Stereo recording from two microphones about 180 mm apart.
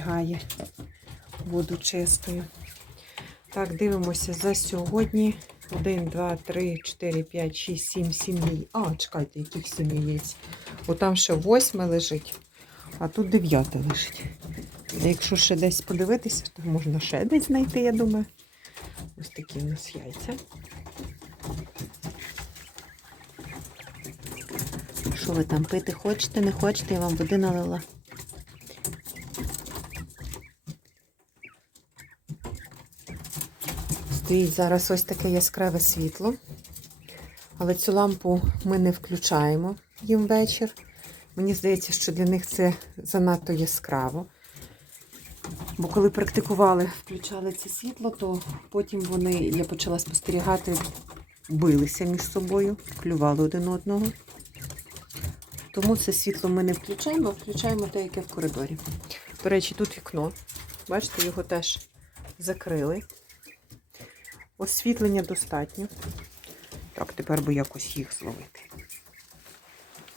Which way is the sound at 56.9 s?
30° right (ahead or behind).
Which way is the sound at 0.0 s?
10° right (ahead or behind).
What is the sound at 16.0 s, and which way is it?
Speech, 15° right (ahead or behind).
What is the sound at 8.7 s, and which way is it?
Speech, 20° right (ahead or behind).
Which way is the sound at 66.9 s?
5° right (ahead or behind).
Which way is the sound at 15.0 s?
55° right (ahead or behind).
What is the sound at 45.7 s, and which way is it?
Speech, 15° right (ahead or behind).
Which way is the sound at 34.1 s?
30° right (ahead or behind).